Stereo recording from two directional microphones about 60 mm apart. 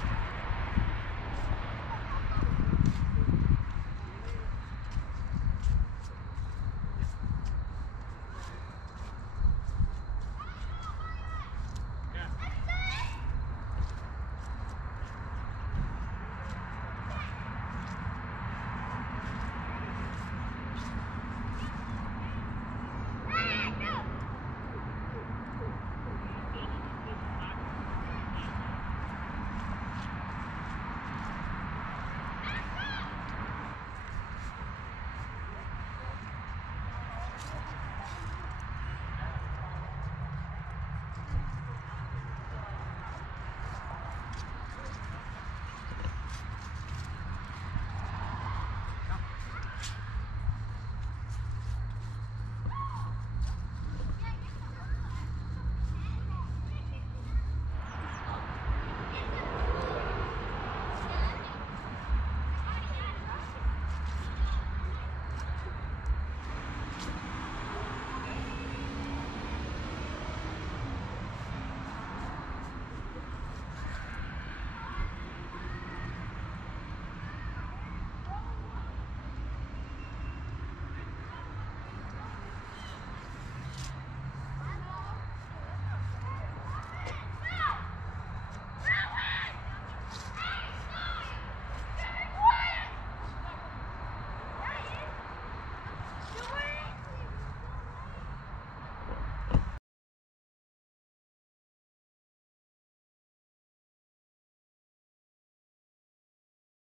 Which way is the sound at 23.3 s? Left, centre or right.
Left.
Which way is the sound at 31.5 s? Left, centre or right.
Centre.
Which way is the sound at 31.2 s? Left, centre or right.
Centre.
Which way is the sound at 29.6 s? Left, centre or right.
Centre.